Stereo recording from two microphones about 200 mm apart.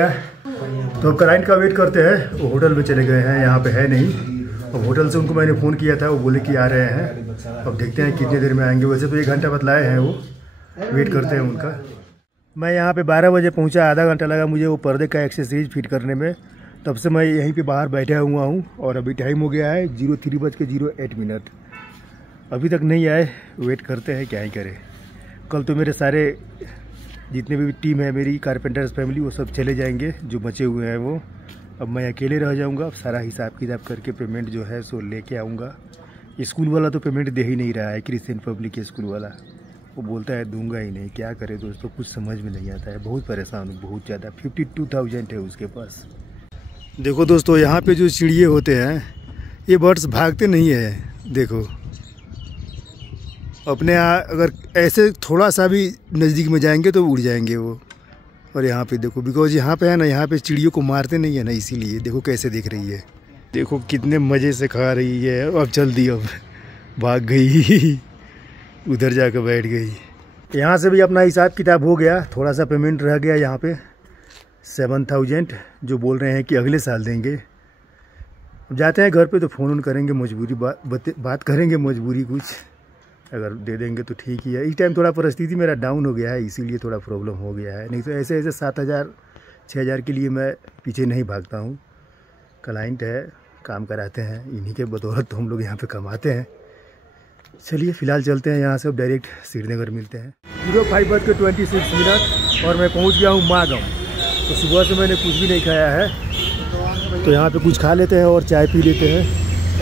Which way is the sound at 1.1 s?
10° left (ahead or behind).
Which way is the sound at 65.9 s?
Centre (ahead or behind).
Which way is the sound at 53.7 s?
Centre (ahead or behind).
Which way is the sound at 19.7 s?
10° right (ahead or behind).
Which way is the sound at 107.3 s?
30° right (ahead or behind).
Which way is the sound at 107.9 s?
20° right (ahead or behind).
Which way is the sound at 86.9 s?
5° left (ahead or behind).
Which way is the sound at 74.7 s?
15° left (ahead or behind).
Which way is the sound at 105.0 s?
5° right (ahead or behind).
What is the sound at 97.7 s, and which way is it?
Speech, 15° left (ahead or behind).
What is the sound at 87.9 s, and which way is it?
Speech, 15° left (ahead or behind).